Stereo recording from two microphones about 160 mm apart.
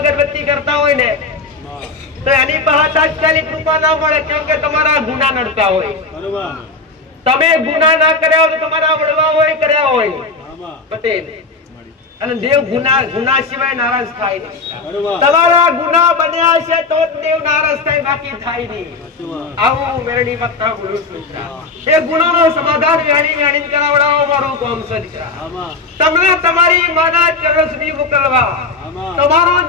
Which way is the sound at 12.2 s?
35° right (ahead or behind).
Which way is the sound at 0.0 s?
35° right (ahead or behind).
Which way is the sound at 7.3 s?
35° right (ahead or behind).